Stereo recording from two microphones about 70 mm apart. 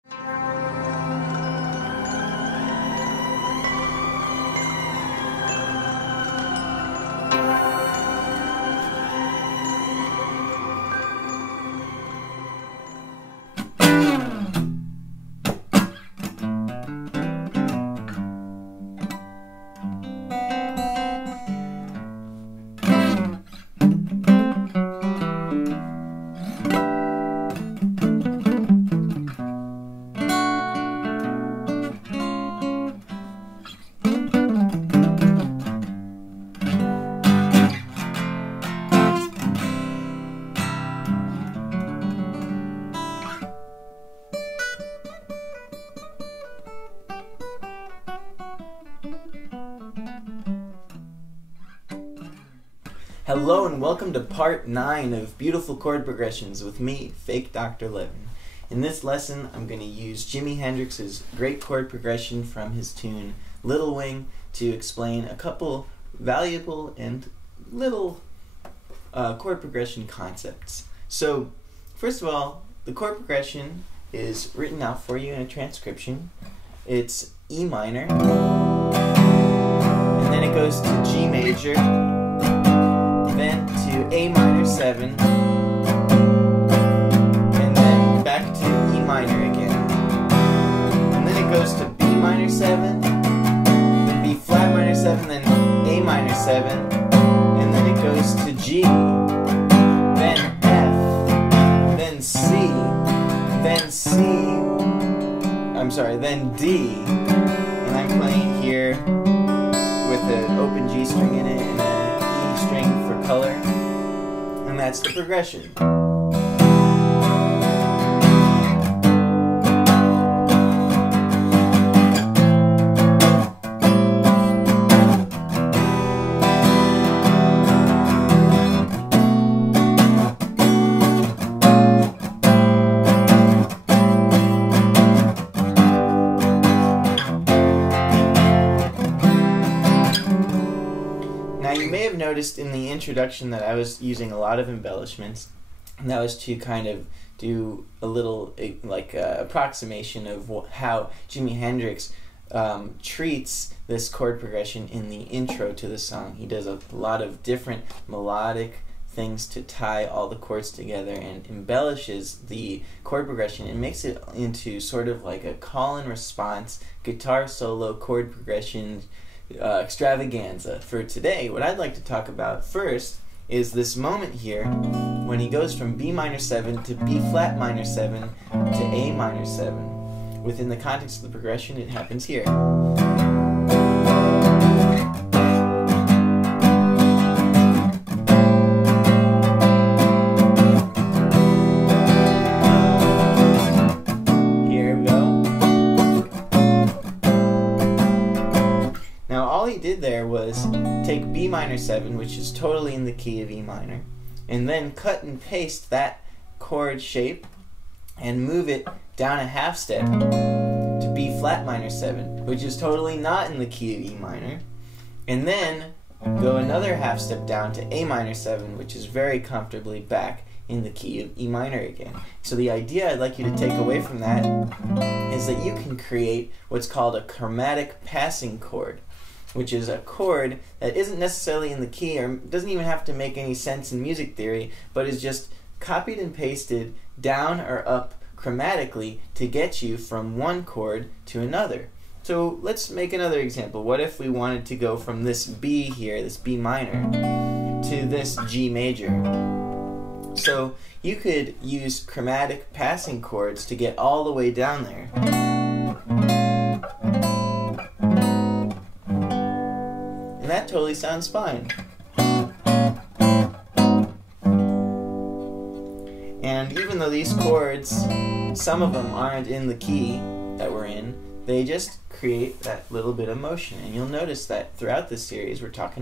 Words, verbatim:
Hello and welcome to part nine of Beautiful Chord Progressions with me, Fake Doctor Levin. In this lesson, I'm going to use Jimi Hendrix's great chord progression from his tune Little Wing to explain a couple valuable and little uh, chord progression concepts. So, first of all, the chord progression is written out for you in a transcription. It's E minor, and then it goes to G major, then to A minor seven, and then back to E minor again. And then it goes to B minor seven, then B flat minor seven, then A minor seven, and then it goes to G, then F, then C, then C, I'm sorry, then D, and I'm playing here with an open G string in it and a E string for color, and that's the progression. Now you may have noticed in the introduction that I was using a lot of embellishments, and that was to kind of do a little like uh, approximation of how Jimi Hendrix um, treats this chord progression in the intro to the song. He does a lot of different melodic things to tie all the chords together and embellishes the chord progression and makes it into sort of like a call and response guitar solo chord progression Uh, extravaganza. For today, what I'd like to talk about first is this moment here when he goes from B minor seven to B flat minor seven to A minor seven. Within the context of the progression, it happens here. Did there was take B minor seven, which is totally in the key of E minor, and then cut and paste that chord shape and move it down a half step to B flat minor seven, which is totally not in the key of E minor, and then go another half step down to A minor seven, which is very comfortably back in the key of E minor again. So the idea I'd like you to take away from that is that you can create what's called a chromatic passing chord, which is a chord that isn't necessarily in the key or doesn't even have to make any sense in music theory, but is just copied and pasted down or up chromatically to get you from one chord to another. So let's make another example. What if we wanted to go from this B here, this B minor, to this G major? So you could use chromatic passing chords to get all the way down there. That totally sounds fine. And even though these chords, some of them aren't in the key that we're in, they just create that little bit of motion. And you'll notice that throughout this series we're talking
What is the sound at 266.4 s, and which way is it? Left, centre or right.
Music, centre.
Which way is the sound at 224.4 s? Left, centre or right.
Left.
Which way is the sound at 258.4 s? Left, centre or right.
Centre.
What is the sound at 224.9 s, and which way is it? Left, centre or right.
Speech, centre.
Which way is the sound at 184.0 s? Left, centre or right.
Centre.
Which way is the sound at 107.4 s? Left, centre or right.
Centre.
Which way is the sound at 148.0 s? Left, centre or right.
Centre.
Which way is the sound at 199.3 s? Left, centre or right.
Centre.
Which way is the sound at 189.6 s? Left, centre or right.
Centre.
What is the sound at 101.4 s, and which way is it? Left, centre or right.
Music, centre.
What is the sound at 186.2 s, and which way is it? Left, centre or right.
Music, centre.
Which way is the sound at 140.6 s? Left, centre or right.
Left.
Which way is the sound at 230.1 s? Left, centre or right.
Centre.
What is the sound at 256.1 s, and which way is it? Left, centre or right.
Guitar, centre.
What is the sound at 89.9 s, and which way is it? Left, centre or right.
Music, centre.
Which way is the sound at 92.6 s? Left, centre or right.
Centre.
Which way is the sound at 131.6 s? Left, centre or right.
Left.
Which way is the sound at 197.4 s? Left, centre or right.
Left.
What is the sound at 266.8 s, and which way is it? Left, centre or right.
Speech, centre.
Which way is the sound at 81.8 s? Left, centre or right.
Left.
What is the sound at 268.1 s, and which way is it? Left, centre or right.
Guitar, centre.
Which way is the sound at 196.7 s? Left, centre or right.
Centre.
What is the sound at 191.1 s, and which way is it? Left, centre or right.
Music, centre.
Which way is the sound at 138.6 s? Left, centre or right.
Centre.